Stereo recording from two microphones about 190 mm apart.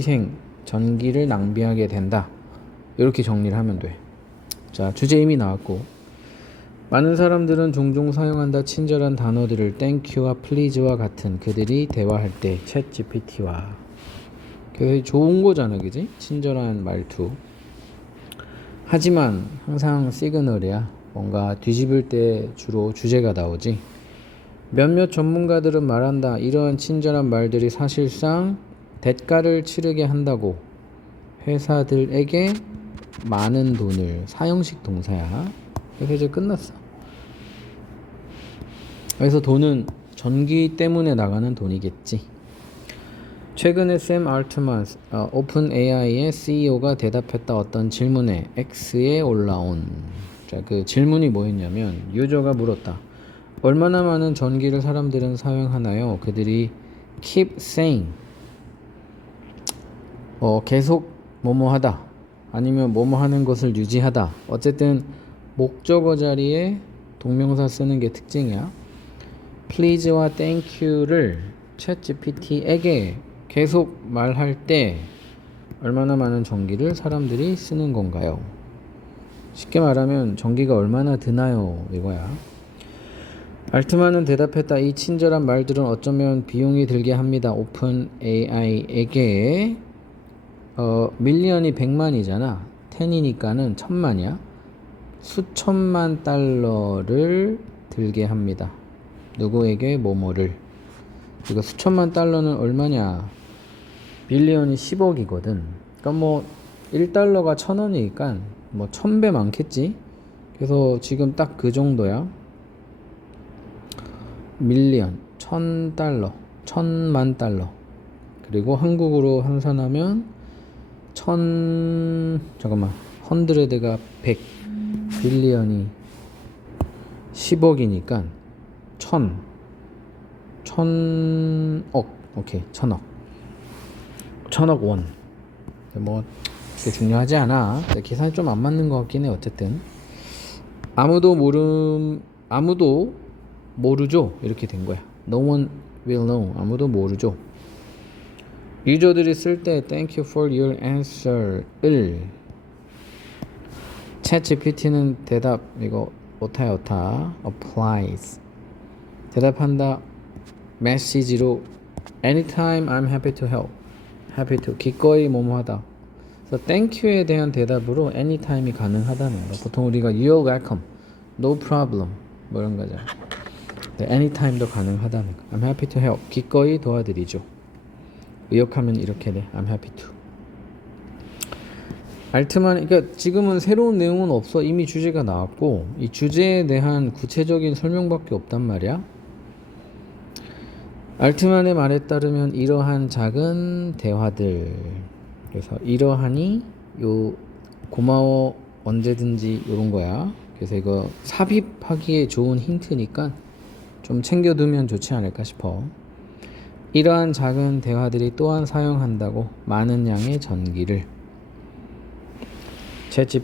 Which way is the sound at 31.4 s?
20° left (ahead or behind).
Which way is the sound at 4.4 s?
25° left (ahead or behind).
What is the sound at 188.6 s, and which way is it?
Speech, 25° left (ahead or behind).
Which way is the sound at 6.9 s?
30° left (ahead or behind).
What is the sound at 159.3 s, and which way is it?
Speech, 25° left (ahead or behind).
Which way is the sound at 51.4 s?
40° left (ahead or behind).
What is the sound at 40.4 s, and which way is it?
A man's voice, 20° left (ahead or behind).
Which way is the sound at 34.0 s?
20° left (ahead or behind).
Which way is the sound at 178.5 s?
30° left (ahead or behind).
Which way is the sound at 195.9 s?
25° left (ahead or behind).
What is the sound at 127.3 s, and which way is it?
Speech, 15° left (ahead or behind).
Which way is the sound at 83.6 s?
25° left (ahead or behind).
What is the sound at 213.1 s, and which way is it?
Speech, 20° left (ahead or behind).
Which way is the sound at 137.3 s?
20° left (ahead or behind).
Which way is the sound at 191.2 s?
25° left (ahead or behind).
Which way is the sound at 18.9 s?
30° left (ahead or behind).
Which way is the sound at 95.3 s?
15° left (ahead or behind).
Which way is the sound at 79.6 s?
20° left (ahead or behind).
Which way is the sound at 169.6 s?
15° left (ahead or behind).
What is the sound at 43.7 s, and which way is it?
A man's voice, 25° left (ahead or behind).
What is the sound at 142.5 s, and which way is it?
Speech, 25° left (ahead or behind).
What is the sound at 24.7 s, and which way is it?
A man's voice, 25° left (ahead or behind).